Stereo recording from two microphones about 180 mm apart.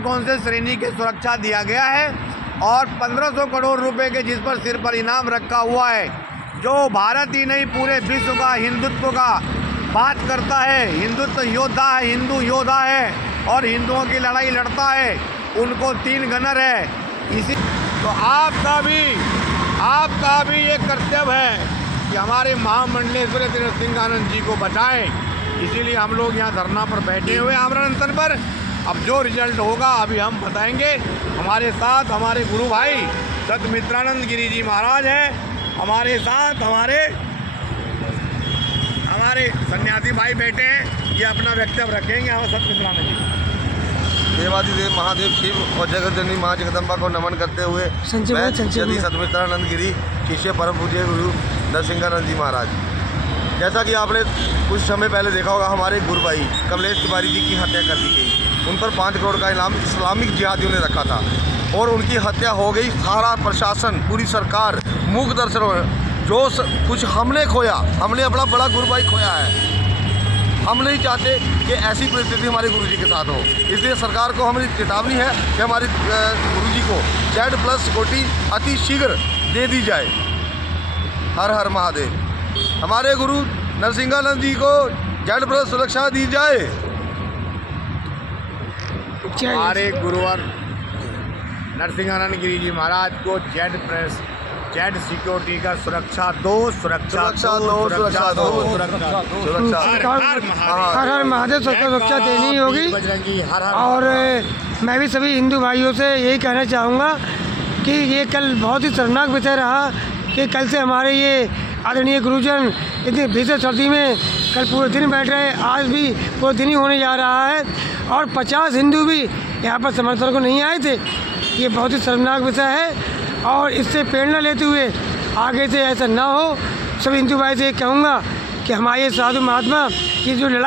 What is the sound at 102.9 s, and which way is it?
Speech, 25° left (ahead or behind).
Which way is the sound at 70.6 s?
10° right (ahead or behind).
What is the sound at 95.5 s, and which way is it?
Speech, 15° left (ahead or behind).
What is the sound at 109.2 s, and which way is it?
Speech, 20° right (ahead or behind).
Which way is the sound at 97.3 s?
15° right (ahead or behind).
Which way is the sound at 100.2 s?
60° left (ahead or behind).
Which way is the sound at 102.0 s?
40° left (ahead or behind).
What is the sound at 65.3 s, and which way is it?
A man's voice, centre (ahead or behind).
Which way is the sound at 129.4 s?
5° right (ahead or behind).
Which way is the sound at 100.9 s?
15° right (ahead or behind).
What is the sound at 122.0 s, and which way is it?
Speech, 15° right (ahead or behind).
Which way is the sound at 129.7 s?
15° right (ahead or behind).